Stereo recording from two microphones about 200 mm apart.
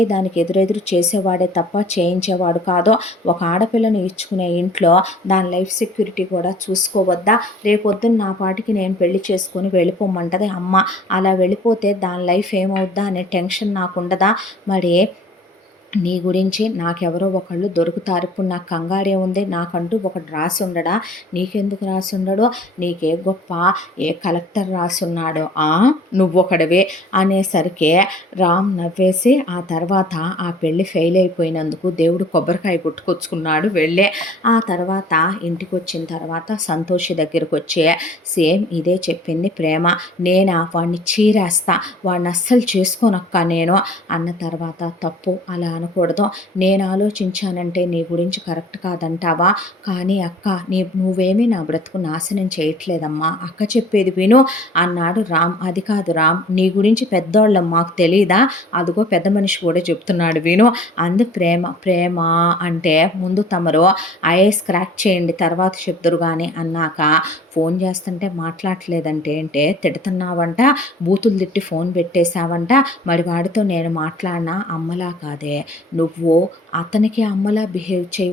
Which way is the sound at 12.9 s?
40° left (ahead or behind).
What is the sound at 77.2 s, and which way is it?
A woman's voice, 35° left (ahead or behind).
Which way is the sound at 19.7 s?
45° left (ahead or behind).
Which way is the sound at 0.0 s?
35° left (ahead or behind).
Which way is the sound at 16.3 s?
40° left (ahead or behind).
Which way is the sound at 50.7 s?
5° right (ahead or behind).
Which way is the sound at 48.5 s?
40° left (ahead or behind).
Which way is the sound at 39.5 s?
40° left (ahead or behind).